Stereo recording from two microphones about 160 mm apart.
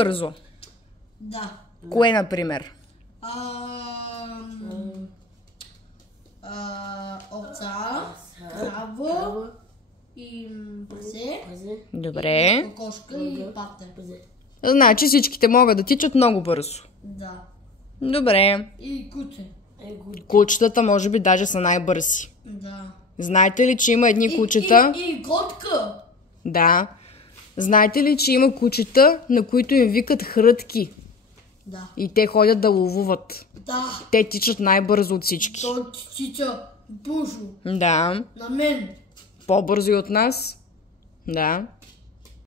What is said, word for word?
Бързо. Да. Кое, например? Ам... А, овца, краво и прасе. Добре. И кокошка и патер. Значи всичките могат да тичат много бързо. Да. Добре. И куче. Кучетата може би даже са най-бързи. Да. Знаете ли, че има едни и, кучета... И, и котка. Да. Знаете ли, че има кучета, на които им викат хрътки? Да. И те ходят да ловуват. Да. Те тичат най-бързо от всички. То тича бързо. Да. На мен. По-бързо и от нас. Да.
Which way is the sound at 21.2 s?
50° left (ahead or behind).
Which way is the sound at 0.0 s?
35° left (ahead or behind).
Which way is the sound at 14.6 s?
60° left (ahead or behind).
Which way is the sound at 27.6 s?
65° left (ahead or behind).